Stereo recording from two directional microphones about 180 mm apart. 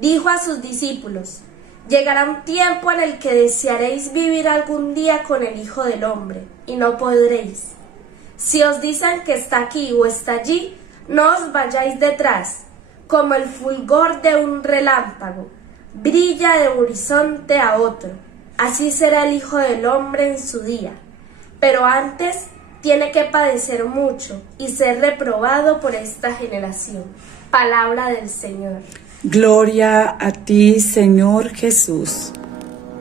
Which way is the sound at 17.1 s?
15° left (ahead or behind).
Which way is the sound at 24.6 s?
15° left (ahead or behind).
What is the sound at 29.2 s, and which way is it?
Speech, centre (ahead or behind).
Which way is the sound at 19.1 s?
15° left (ahead or behind).